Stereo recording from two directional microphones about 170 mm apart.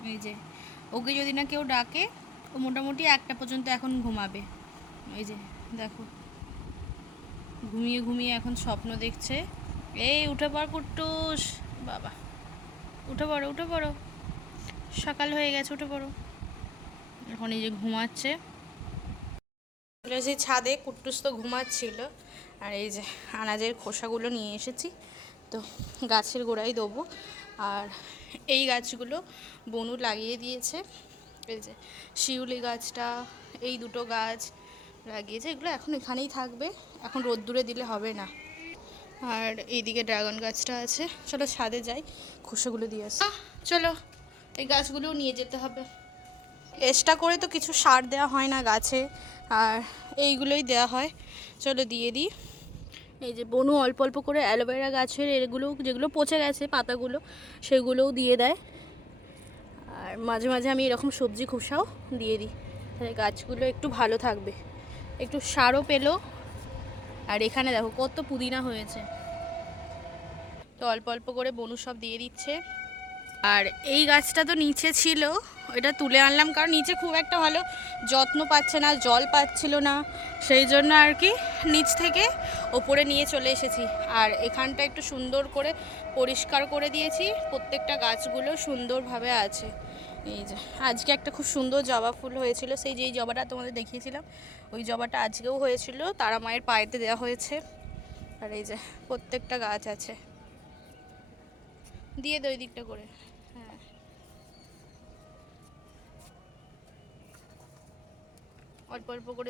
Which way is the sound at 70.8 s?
10° right (ahead or behind).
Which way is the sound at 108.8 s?
5° right (ahead or behind).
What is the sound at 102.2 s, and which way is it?
Speech, 5° left (ahead or behind).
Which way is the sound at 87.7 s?
5° right (ahead or behind).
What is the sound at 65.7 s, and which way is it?
Speech, 5° left (ahead or behind).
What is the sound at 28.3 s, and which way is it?
A woman's voice, 5° right (ahead or behind).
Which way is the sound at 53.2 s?
Centre (ahead or behind).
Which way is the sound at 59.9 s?
Centre (ahead or behind).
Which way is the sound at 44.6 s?
15° left (ahead or behind).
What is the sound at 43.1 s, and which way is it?
A woman's voice, centre (ahead or behind).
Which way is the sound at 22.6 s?
5° right (ahead or behind).